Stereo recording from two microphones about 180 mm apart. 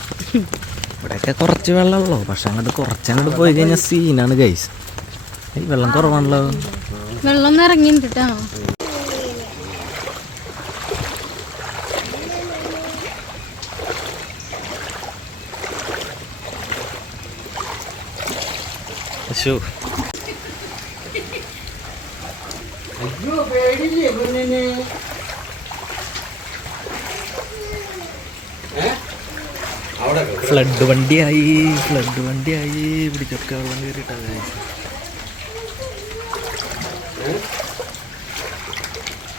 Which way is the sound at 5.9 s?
25° left (ahead or behind).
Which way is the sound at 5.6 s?
15° left (ahead or behind).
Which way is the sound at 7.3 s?
60° left (ahead or behind).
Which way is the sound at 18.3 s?
30° right (ahead or behind).